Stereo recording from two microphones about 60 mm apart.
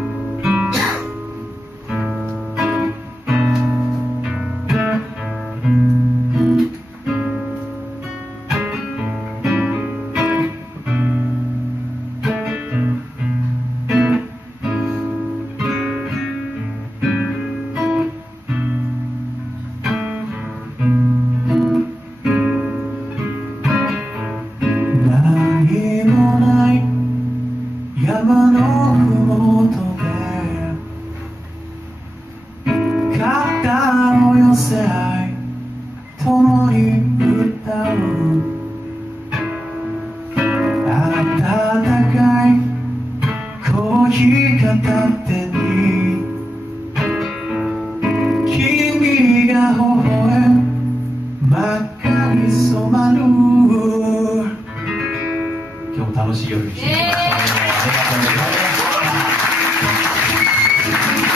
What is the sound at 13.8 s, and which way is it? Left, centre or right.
Music, centre.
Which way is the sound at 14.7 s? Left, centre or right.
Right.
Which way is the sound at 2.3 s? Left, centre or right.
Centre.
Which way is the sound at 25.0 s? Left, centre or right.
Centre.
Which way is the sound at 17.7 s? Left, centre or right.
Centre.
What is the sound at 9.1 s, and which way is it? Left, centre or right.
Music, centre.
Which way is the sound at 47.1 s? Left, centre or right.
Centre.